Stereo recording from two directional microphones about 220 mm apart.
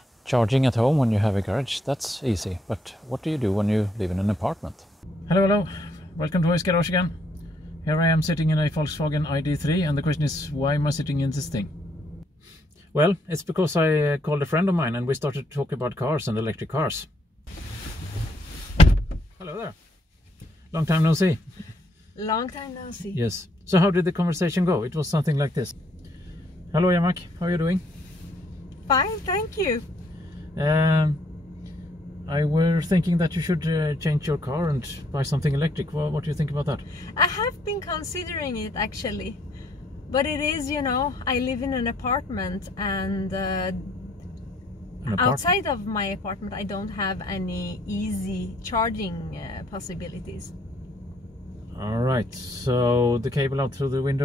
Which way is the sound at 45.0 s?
15° left (ahead or behind).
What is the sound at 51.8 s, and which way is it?
Speech, 15° right (ahead or behind).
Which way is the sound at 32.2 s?
20° right (ahead or behind).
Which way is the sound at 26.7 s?
15° right (ahead or behind).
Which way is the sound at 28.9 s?
15° left (ahead or behind).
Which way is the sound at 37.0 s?
15° left (ahead or behind).